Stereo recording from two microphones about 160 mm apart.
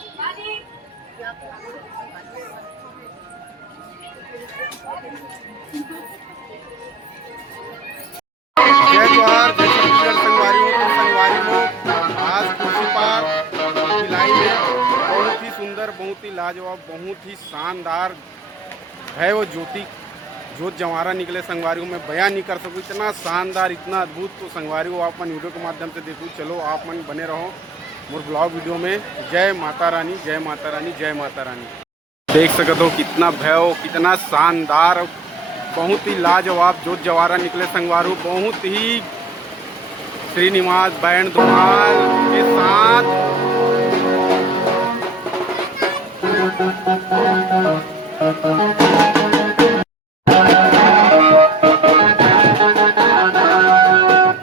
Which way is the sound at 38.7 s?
5° left (ahead or behind).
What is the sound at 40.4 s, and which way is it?
Speech, 10° left (ahead or behind).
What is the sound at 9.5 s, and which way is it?
Music, 45° left (ahead or behind).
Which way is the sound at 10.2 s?
20° left (ahead or behind).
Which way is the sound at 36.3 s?
10° left (ahead or behind).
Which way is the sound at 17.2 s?
5° right (ahead or behind).